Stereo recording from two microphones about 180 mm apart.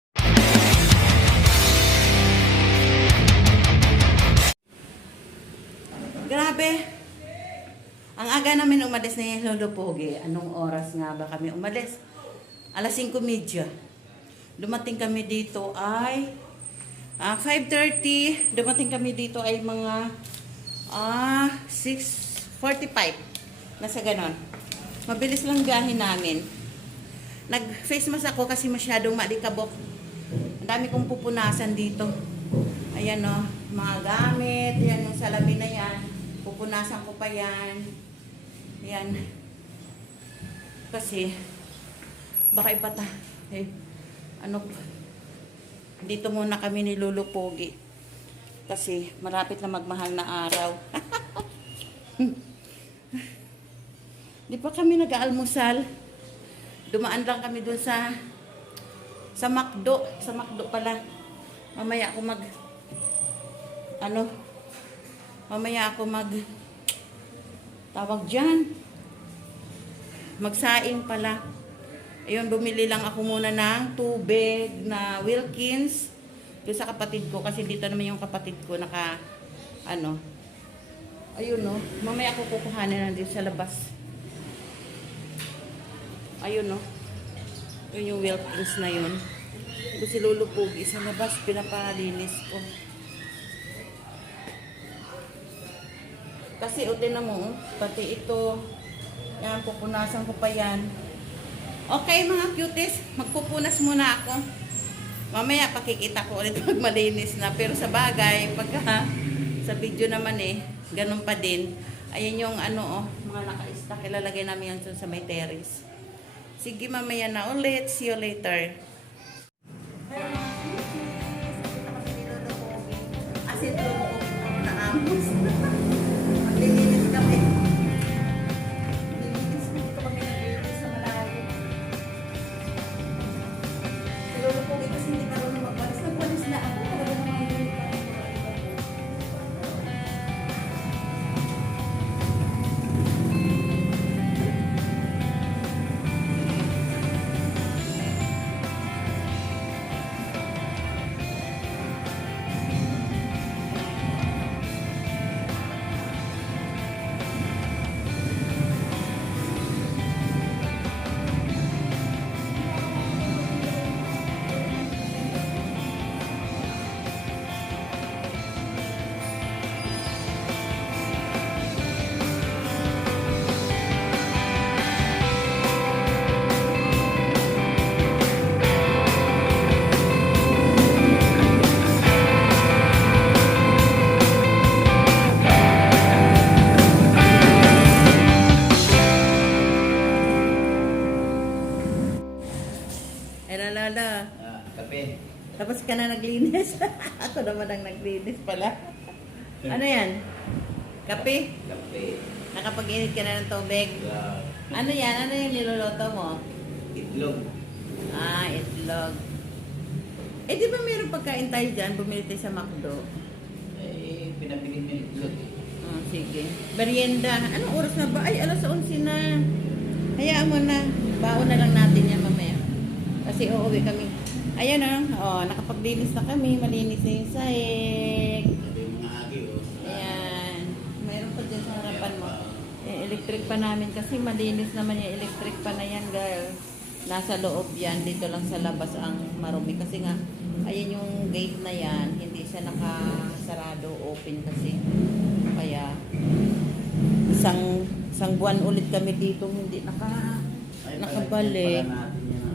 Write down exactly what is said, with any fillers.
Grabe. Ang aga namin umalis ni Lolo Pogi. Anong oras nga ba kami umalis? alas singko media. Dumating kami dito ay uh, five thirty. Dumating kami dito ay mga uh, six forty-five. Nasa ganon. Mabilis lang biyahe namin. Nag-face mask ako kasi masyadong malikabok. Ang dami kong pupunasan dito. Ayan o, oh, mga gamit. Ayan yung salamin na yan. Pupunasan ko pa yan. Ayan. Kasi, baka ipata. Eh, ano, dito muna kami ni Lolo Pogi. Kasi, malapit na magmahal na araw. Di pa kami nag-aalmusal. Dumaan lang kami dun sa sa McDo. Sa McDo pala. Mamaya ako mag ano mamaya ako mag tawag dyan. Magsaing pala. Ayun, bumili lang ako muna ng tubig na Wilkins doon sa kapatid ko. Kasi dito naman yung kapatid ko naka ano. Ayun no. Mamaya ako kukuhanin nandito sa labas. Ayun no. Yun yung Wilkins na yun. Ito si Lolo Pogi sa labas. Pinapalinis ko. Kasi o tinan mo, pati ito, yan, pupunasan ko pa yan. Okay mga cuties, magpupunas muna ako. Mamaya pakikita ko ulit pag malinis na. Pero sa bagay, pagka sa video naman eh, ganun pa din. Ayan yung ano oh, mga naka-stack. Ilalagay namin yan sa may terrace. Sige, mamaya na ulit. See you later. Asin ko mo na amos. Maglilinis kami. Maglilinis kami naglilinis sa malalim. Pero kung ito hindi marunong magwalis, nagwalis na ako. Talaga naman yun. Lala. Ah, kape. Tapos ka na naglinis. Ako naman ang naglinis pala. Ano yan? Kape? Kape. Nakapag-init ka na ng tubig? Yeah. Ano yan? Ano yung niluluto mo? Itlog. Ah, itlog. Eh, di ba mayroong pagkain tayo dyan? Bumili tayo sa McDo. Eh, pinabilin yung itlog. Oh, sige. Merienda. Anong oras na ba? Ay, alas onse na. Hayaan mo na. Baon na lang natin yan mamaya. Kasi uuwi kami. Ayan o. Oh, nakapaglinis na kami. Malinis na yung sahig. Ayan. Mayroon pa dyan sa harapan mo. Eh, electric pa namin. Kasi malinis naman yung electric pa na yan, girl. Nasa loob yan. Dito lang sa labas ang marumi. Kasi nga, ayan yung gate na yan. Hindi siya nakasarado. Open kasi. Kaya, isang, isang buwan ulit kami dito. Hindi naka, nakabalik.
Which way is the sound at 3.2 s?
Centre (ahead or behind).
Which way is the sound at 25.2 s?
Centre (ahead or behind).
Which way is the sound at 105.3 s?
Centre (ahead or behind).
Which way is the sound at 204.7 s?
10° left (ahead or behind).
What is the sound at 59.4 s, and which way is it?
A woman's voice, centre (ahead or behind).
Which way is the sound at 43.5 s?
Centre (ahead or behind).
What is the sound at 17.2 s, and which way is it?
A woman's voice, 5° left (ahead or behind).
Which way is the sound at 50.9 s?
Centre (ahead or behind).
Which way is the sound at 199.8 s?
10° left (ahead or behind).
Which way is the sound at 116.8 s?
Centre (ahead or behind).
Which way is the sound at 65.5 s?
Centre (ahead or behind).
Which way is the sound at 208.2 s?
10° left (ahead or behind).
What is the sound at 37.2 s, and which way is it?
Music, 25° right (ahead or behind).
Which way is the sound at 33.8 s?
20° right (ahead or behind).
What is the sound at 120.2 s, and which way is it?
Music, centre (ahead or behind).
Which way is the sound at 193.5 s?
10° left (ahead or behind).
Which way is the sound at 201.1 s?
10° left (ahead or behind).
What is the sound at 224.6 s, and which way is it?
A woman's voice, 5° left (ahead or behind).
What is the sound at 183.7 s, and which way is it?
Music, centre (ahead or behind).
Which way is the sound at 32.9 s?
5° right (ahead or behind).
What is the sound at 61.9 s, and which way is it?
A woman's voice, 10° left (ahead or behind).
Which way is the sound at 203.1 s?
5° left (ahead or behind).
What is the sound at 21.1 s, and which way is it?
A woman's voice, 5° left (ahead or behind).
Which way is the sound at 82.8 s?
5° left (ahead or behind).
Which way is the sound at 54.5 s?
5° left (ahead or behind).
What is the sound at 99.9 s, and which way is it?
A woman's voice, 15° right (ahead or behind).